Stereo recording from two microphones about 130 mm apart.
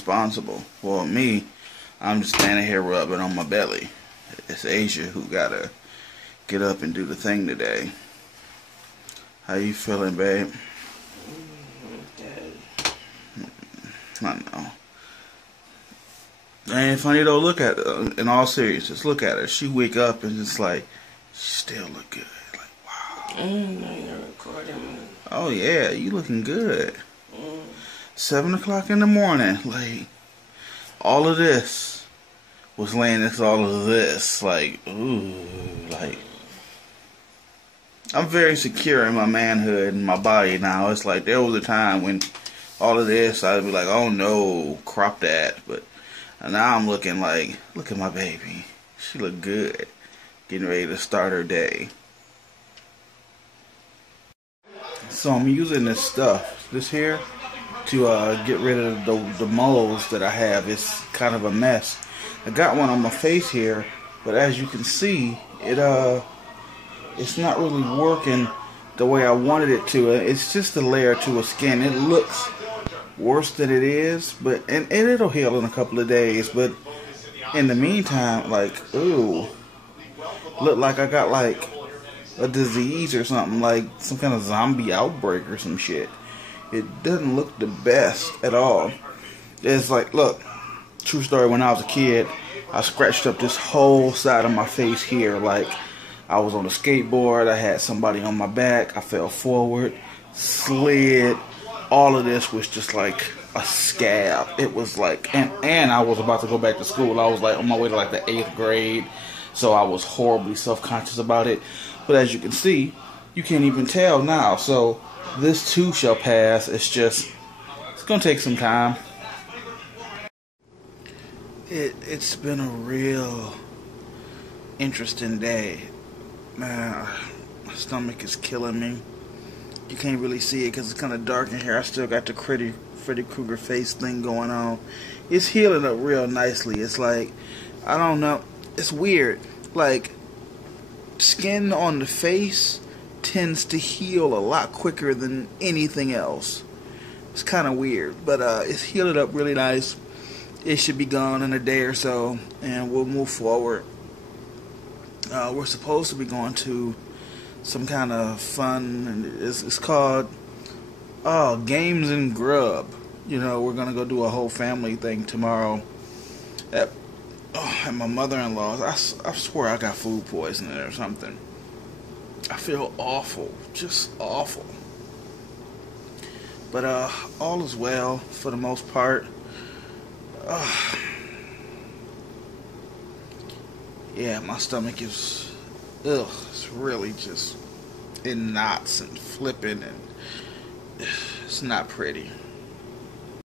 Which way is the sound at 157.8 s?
15° right (ahead or behind).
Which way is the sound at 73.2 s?
15° right (ahead or behind).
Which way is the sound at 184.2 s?
10° right (ahead or behind).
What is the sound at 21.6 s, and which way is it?
Whispering, 25° right (ahead or behind).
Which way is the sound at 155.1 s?
25° right (ahead or behind).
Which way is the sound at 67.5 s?
Centre (ahead or behind).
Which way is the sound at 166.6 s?
15° right (ahead or behind).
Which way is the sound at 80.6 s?
10° right (ahead or behind).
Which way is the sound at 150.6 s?
15° right (ahead or behind).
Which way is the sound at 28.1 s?
25° right (ahead or behind).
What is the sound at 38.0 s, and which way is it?
A man's voice, 25° right (ahead or behind).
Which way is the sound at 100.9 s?
15° right (ahead or behind).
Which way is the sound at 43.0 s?
20° right (ahead or behind).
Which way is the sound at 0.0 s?
25° right (ahead or behind).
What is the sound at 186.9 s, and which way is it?
Speech, 10° right (ahead or behind).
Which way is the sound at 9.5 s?
25° right (ahead or behind).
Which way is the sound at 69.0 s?
10° right (ahead or behind).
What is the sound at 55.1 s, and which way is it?
Speech, 10° right (ahead or behind).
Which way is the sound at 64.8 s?
20° right (ahead or behind).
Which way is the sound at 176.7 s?
10° right (ahead or behind).